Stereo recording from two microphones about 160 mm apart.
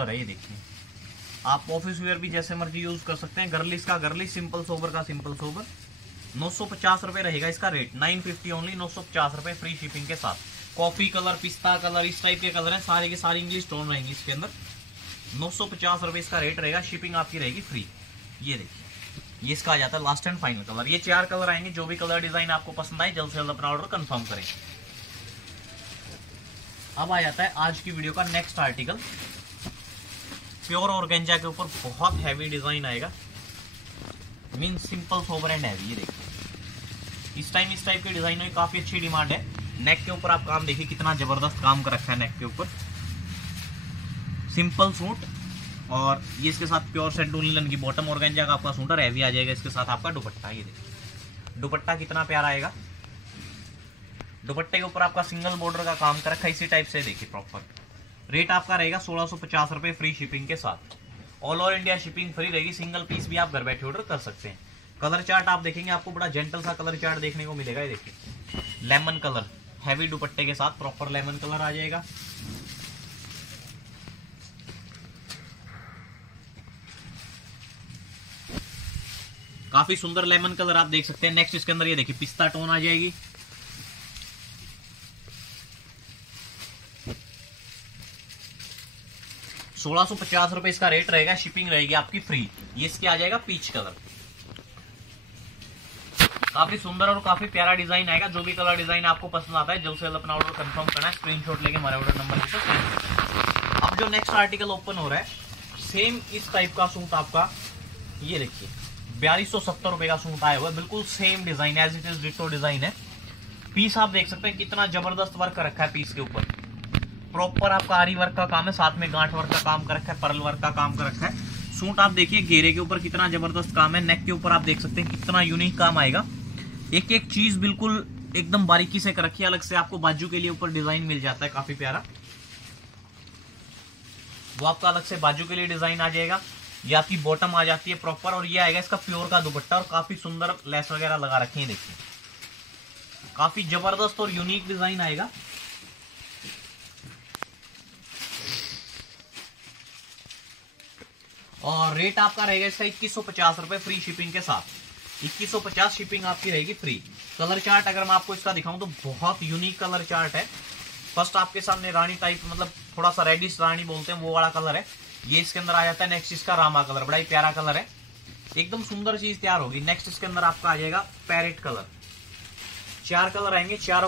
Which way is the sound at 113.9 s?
15° right (ahead or behind).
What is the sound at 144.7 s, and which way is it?
Speech, 40° right (ahead or behind).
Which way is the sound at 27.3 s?
50° right (ahead or behind).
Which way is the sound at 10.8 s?
30° right (ahead or behind).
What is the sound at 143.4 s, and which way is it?
Speech, 15° right (ahead or behind).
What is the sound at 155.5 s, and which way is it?
Speech, 20° right (ahead or behind).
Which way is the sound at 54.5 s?
10° right (ahead or behind).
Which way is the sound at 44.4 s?
15° right (ahead or behind).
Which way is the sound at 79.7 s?
35° right (ahead or behind).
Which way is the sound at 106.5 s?
35° right (ahead or behind).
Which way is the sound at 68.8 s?
15° right (ahead or behind).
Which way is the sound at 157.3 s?
30° right (ahead or behind).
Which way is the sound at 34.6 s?
40° right (ahead or behind).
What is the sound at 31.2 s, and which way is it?
Speech, centre (ahead or behind).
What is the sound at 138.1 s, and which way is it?
Speech, 5° right (ahead or behind).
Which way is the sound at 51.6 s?
20° right (ahead or behind).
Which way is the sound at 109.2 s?
40° right (ahead or behind).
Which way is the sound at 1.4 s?
20° right (ahead or behind).